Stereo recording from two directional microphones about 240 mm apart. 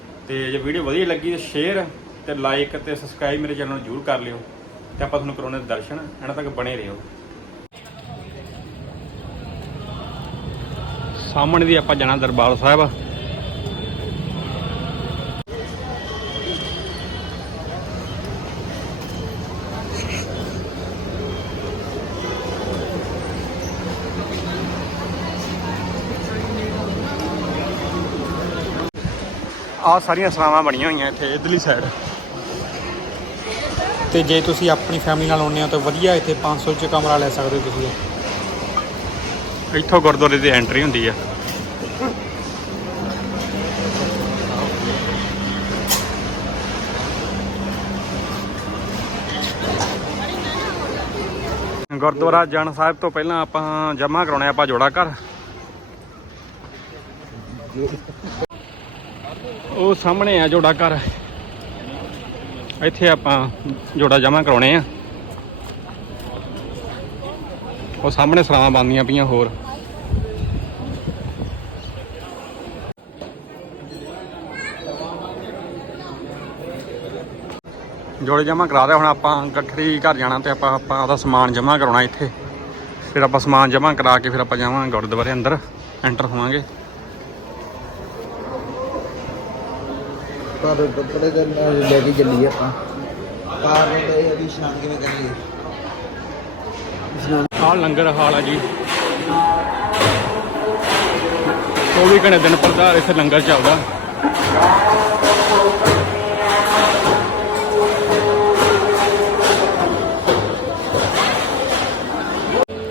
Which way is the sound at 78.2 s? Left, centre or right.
Centre.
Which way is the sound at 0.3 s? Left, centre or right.
Centre.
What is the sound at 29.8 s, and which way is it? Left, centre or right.
Speech, centre.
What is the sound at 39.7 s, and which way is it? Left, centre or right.
Speech, centre.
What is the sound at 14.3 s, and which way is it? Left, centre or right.
Music, centre.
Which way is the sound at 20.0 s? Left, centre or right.
Right.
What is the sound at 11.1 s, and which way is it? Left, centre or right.
A man's voice, centre.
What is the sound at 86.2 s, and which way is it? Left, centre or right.
A man's voice, right.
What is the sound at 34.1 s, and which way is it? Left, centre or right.
Speech, centre.